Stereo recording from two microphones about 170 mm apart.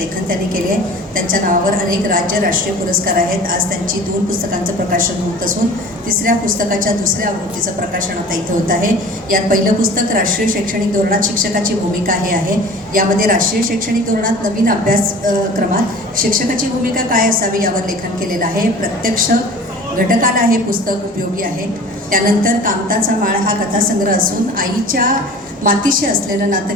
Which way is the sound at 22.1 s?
55° right (ahead or behind).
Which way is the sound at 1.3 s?
55° right (ahead or behind).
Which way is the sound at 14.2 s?
55° right (ahead or behind).